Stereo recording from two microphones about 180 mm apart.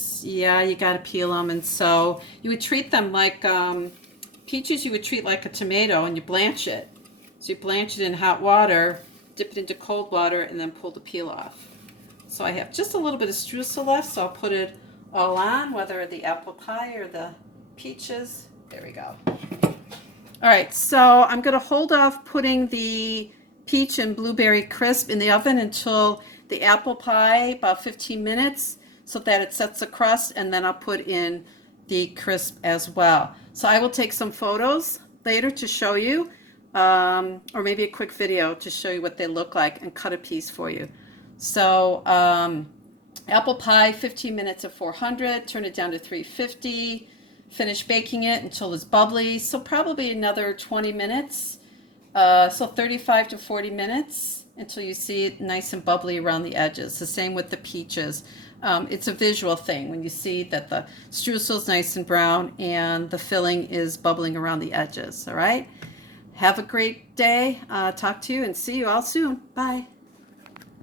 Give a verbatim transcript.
Yeah, you got to peel them. And so you would treat them like um, peaches you would treat like a tomato, and you blanch it. So you blanch it in hot water, dip it into cold water, and then pull the peel off. So I have just a little bit of streusel left, so I'll put it all on, whether the apple pie or the peaches. There we go. All right, so I'm going to hold off putting the peach and blueberry crisp in the oven until the apple pie, about fifteen minutes, so that it sets the crust, and then I'll put in the crisp as well. So I will take some photos later to show you, um, or maybe a quick video to show you what they look like, and cut a piece for you. So um, apple pie, fifteen minutes at four hundred, turn it down to three fifty, finish baking it until it's bubbly, so probably another twenty minutes, uh, so thirty-five to forty minutes until you see it nice and bubbly around the edges. The same with the peaches. Um, it's a visual thing when you see that the streusel is nice and brown and the filling is bubbling around the edges. All right, have a great day. Uh, talk to you and see you all soon. Bye.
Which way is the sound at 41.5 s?
25° left (ahead or behind).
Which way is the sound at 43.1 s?
25° left (ahead or behind).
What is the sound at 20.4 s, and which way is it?
A woman's voice, 25° left (ahead or behind).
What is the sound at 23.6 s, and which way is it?
A woman's voice, 15° left (ahead or behind).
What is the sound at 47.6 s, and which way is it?
Speech, 30° left (ahead or behind).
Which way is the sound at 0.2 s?
25° left (ahead or behind).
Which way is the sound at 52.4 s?
30° left (ahead or behind).